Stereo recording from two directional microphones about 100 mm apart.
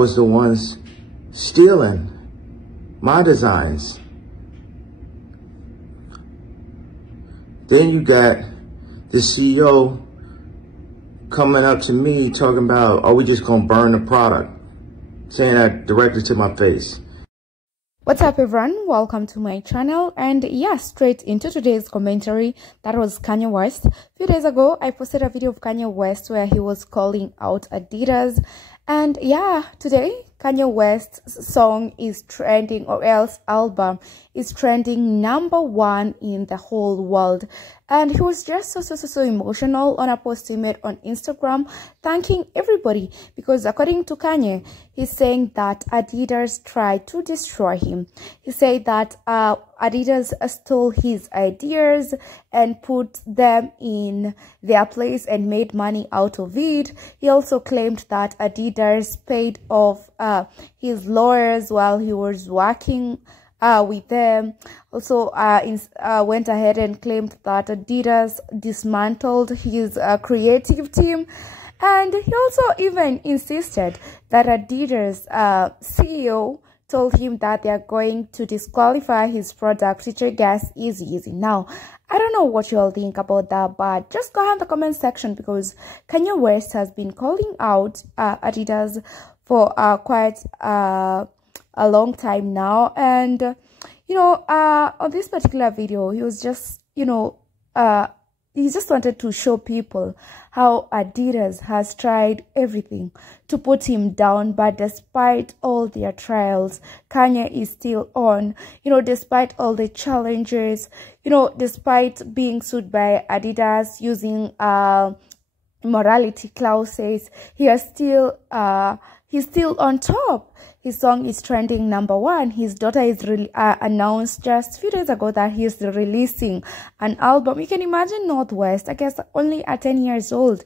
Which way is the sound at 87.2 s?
30° left (ahead or behind).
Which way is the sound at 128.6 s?
15° left (ahead or behind).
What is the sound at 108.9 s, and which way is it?
A woman's voice, 20° left (ahead or behind).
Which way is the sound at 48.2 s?
35° left (ahead or behind).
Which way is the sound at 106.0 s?
20° left (ahead or behind).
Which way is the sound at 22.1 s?
50° left (ahead or behind).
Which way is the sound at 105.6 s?
10° left (ahead or behind).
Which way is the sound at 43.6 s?
35° left (ahead or behind).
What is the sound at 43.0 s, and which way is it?
A woman's voice, 40° left (ahead or behind).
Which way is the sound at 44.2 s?
45° left (ahead or behind).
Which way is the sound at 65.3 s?
30° left (ahead or behind).